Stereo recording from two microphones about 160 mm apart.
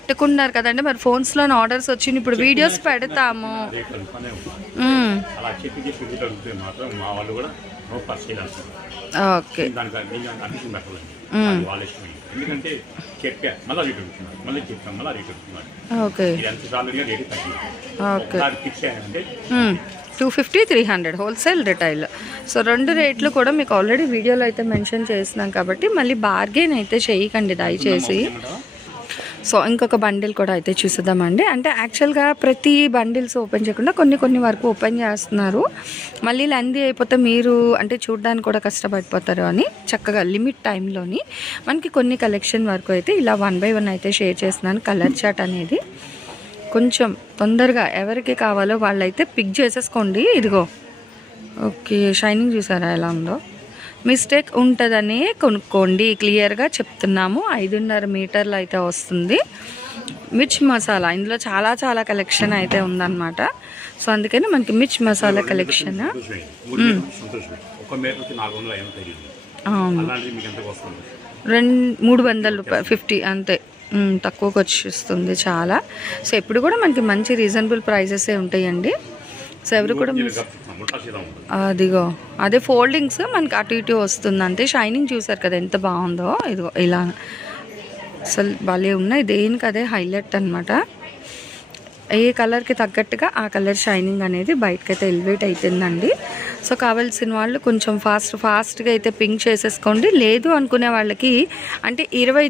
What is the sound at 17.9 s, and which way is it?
Speech, centre (ahead or behind).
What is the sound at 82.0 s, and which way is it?
Speech, 10° right (ahead or behind).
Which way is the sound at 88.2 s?
Centre (ahead or behind).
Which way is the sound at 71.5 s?
10° right (ahead or behind).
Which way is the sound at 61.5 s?
10° right (ahead or behind).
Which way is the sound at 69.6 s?
5° right (ahead or behind).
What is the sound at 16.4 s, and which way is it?
Speech, 15° right (ahead or behind).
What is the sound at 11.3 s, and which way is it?
A man's voice, 5° right (ahead or behind).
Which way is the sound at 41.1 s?
Centre (ahead or behind).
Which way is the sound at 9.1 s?
10° right (ahead or behind).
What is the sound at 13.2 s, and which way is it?
Speech, 15° right (ahead or behind).